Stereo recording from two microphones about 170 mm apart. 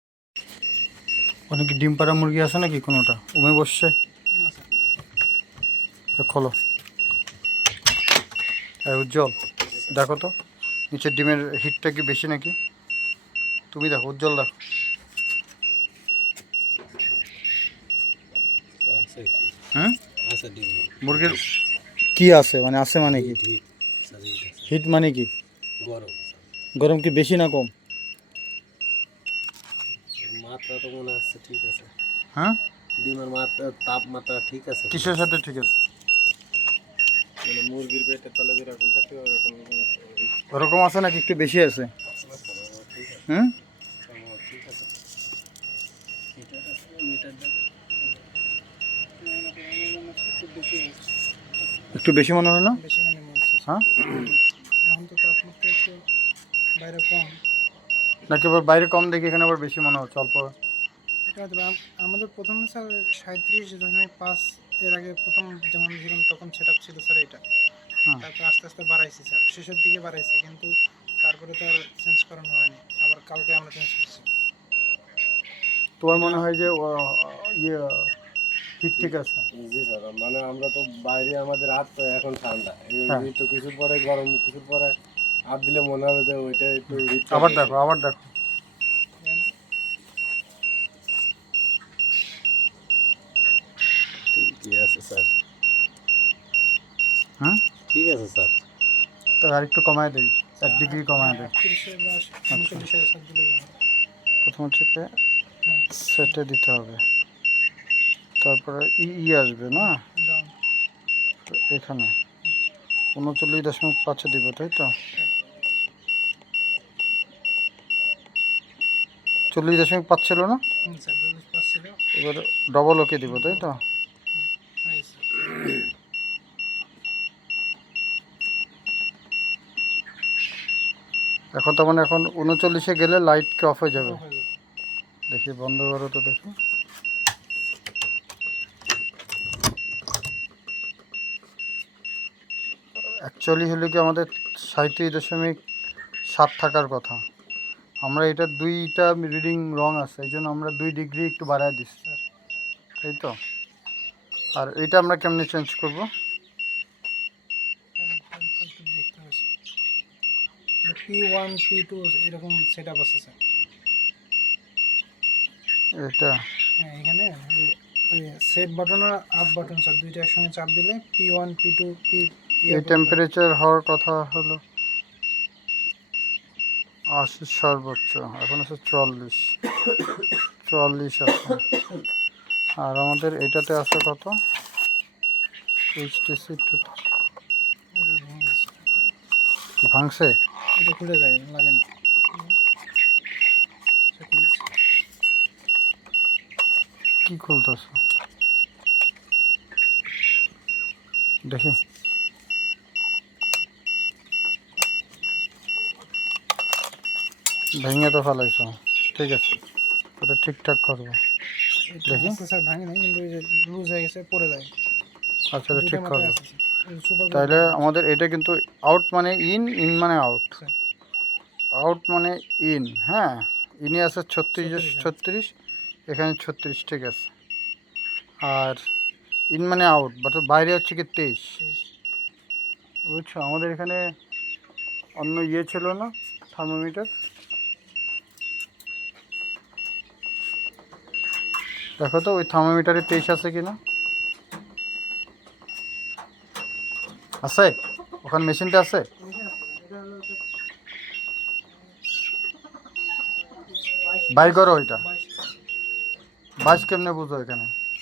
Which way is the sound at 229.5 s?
20° left (ahead or behind).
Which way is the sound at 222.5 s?
25° left (ahead or behind).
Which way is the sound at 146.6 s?
20° left (ahead or behind).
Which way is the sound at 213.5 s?
Centre (ahead or behind).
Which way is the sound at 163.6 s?
20° left (ahead or behind).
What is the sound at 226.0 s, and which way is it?
Speech, 15° left (ahead or behind).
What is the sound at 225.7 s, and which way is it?
Smoke detector, 30° left (ahead or behind).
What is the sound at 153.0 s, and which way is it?
Speech, 10° left (ahead or behind).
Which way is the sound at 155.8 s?
Centre (ahead or behind).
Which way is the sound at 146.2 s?
20° left (ahead or behind).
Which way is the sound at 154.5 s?
15° left (ahead or behind).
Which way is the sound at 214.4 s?
85° left.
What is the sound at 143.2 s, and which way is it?
Speech, 20° left (ahead or behind).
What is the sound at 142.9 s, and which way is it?
Vehicle, 10° left (ahead or behind).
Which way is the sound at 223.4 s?
25° left (ahead or behind).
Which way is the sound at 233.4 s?
Centre (ahead or behind).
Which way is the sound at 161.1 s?
25° left (ahead or behind).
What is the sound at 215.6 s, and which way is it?
Speech, 25° left (ahead or behind).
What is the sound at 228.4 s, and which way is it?
Speech, centre (ahead or behind).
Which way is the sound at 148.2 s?
20° left (ahead or behind).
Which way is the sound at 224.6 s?
25° left (ahead or behind).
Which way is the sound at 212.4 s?
90° left.